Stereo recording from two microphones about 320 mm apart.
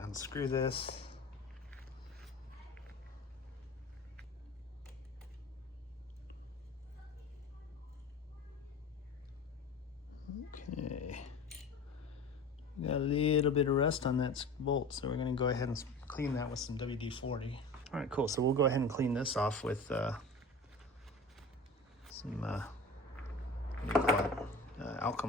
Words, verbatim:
Unscrew this. Okay. Got a little bit of rust on that bolt, so we're going to go ahead and clean that with some W D forty. All right, cool. So we'll go ahead and clean this off with uh, some uh, what do you call it? Uh, alcohol.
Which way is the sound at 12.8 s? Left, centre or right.
Centre.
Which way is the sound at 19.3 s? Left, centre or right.
Centre.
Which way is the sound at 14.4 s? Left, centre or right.
Left.